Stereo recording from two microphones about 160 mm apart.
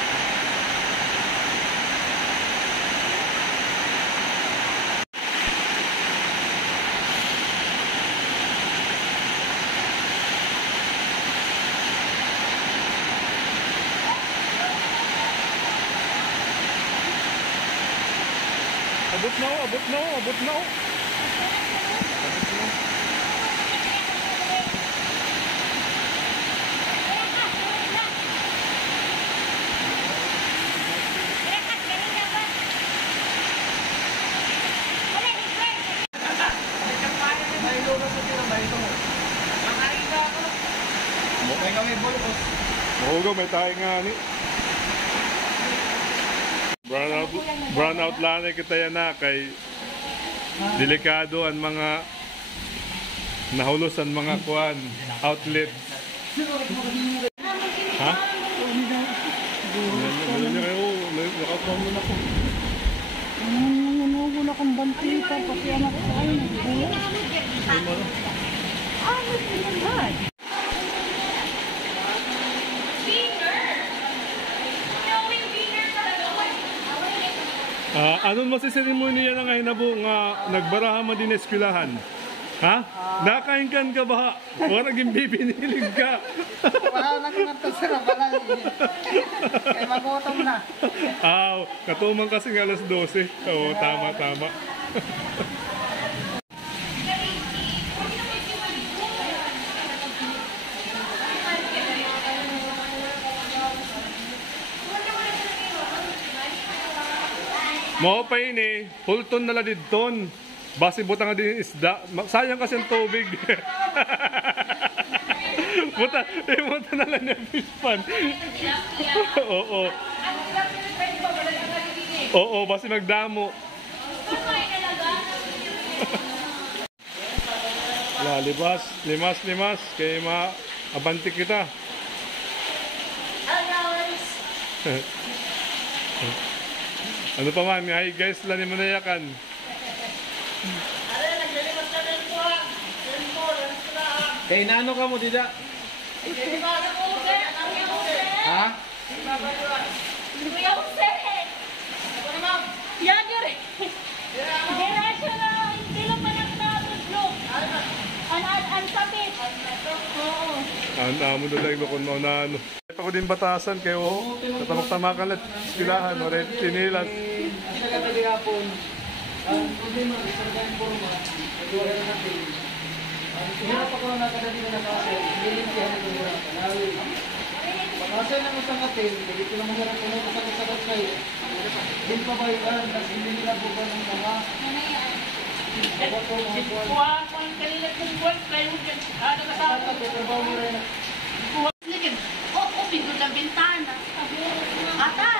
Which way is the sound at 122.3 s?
5° right (ahead or behind).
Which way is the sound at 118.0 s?
5° right (ahead or behind).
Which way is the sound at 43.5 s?
20° right (ahead or behind).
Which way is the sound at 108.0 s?
Centre (ahead or behind).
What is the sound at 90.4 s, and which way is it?
Speech, 60° right (ahead or behind).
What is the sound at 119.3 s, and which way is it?
Speech, 10° right (ahead or behind).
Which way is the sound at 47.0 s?
5° right (ahead or behind).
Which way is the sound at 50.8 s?
10° right (ahead or behind).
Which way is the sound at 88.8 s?
55° right (ahead or behind).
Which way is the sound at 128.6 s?
10° right (ahead or behind).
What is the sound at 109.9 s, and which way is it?
A man's voice, 20° right (ahead or behind).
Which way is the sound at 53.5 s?
10° right (ahead or behind).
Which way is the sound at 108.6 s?
Centre (ahead or behind).